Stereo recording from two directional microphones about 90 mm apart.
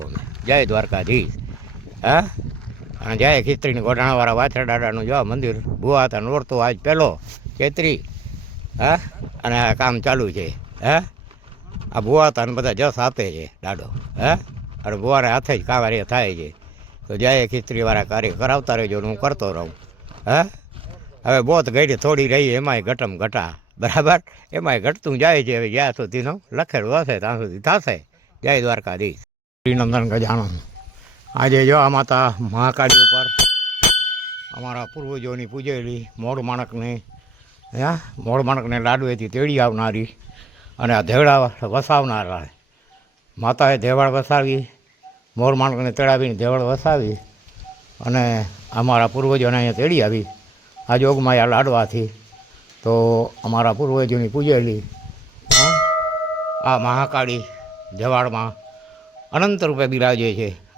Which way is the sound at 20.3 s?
25° right (ahead or behind).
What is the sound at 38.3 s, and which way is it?
Speech, 15° left (ahead or behind).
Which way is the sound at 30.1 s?
30° left (ahead or behind).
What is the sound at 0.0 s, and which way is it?
Speech, 35° right (ahead or behind).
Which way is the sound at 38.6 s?
Centre (ahead or behind).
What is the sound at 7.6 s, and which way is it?
Speech, 40° right (ahead or behind).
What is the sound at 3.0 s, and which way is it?
Speech, 15° right (ahead or behind).